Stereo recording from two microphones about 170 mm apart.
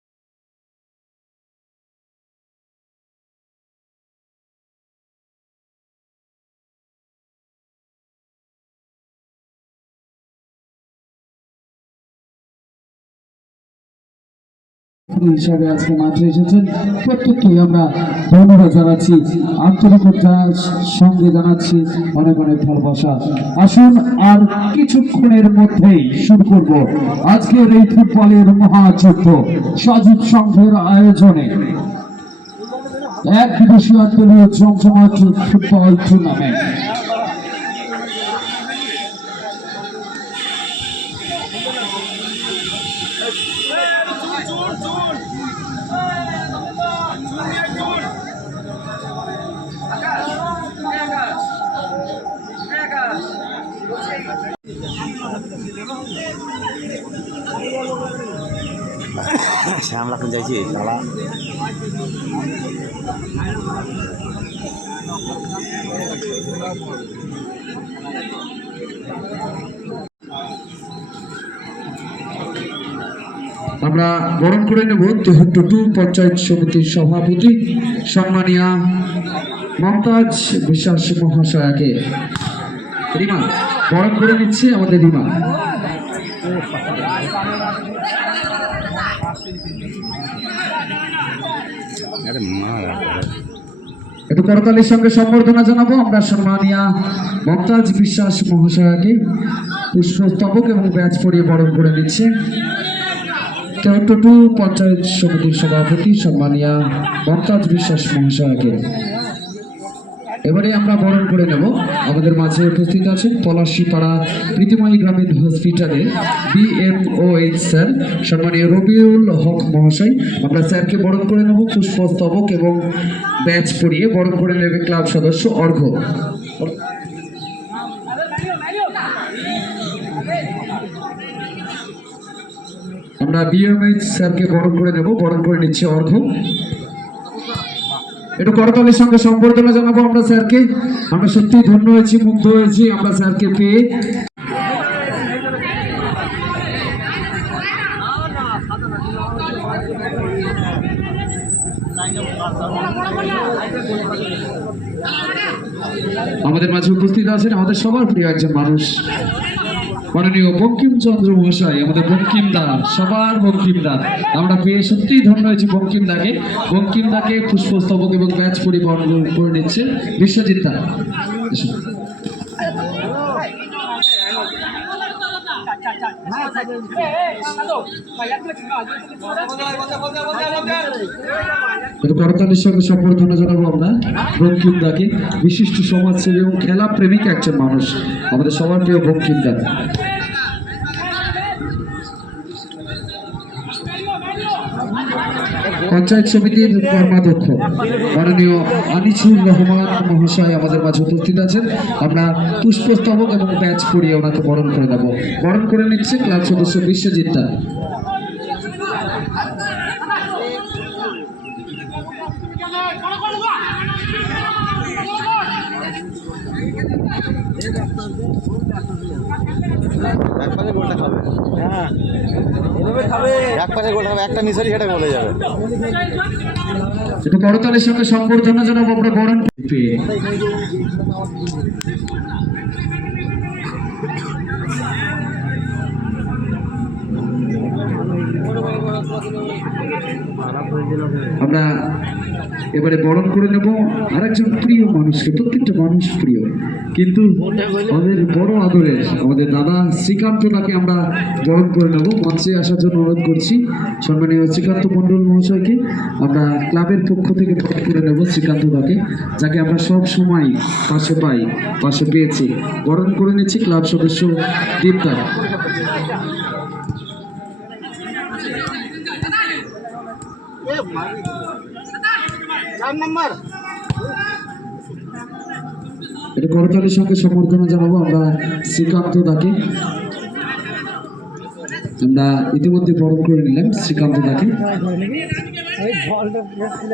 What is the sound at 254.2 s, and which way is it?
A man's voice, 35° left (ahead or behind).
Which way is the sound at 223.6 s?
45° right (ahead or behind).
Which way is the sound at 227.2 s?
5° right (ahead or behind).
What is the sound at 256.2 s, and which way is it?
A man's voice, 15° left (ahead or behind).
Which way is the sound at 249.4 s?
45° left (ahead or behind).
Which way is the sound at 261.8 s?
40° left (ahead or behind).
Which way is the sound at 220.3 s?
90° right.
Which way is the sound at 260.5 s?
90° right.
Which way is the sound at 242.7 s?
30° left (ahead or behind).